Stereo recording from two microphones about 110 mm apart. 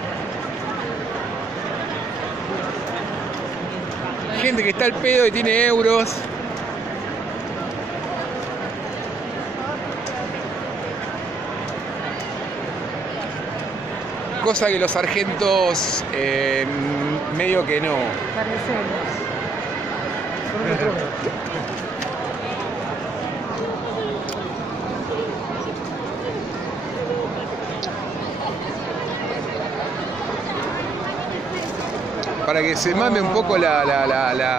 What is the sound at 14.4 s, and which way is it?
Speech, 10° left (ahead or behind).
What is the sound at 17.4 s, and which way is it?
Speech, 15° left (ahead or behind).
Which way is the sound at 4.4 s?
20° left (ahead or behind).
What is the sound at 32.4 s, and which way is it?
Speech, 5° right (ahead or behind).